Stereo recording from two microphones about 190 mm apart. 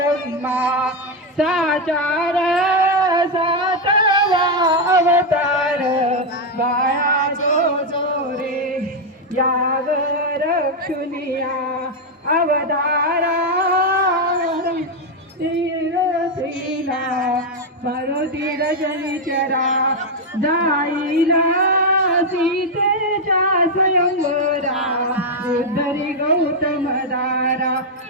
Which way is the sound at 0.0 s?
10° right (ahead or behind).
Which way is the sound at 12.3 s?
50° right (ahead or behind).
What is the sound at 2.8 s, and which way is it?
Music, 20° right (ahead or behind).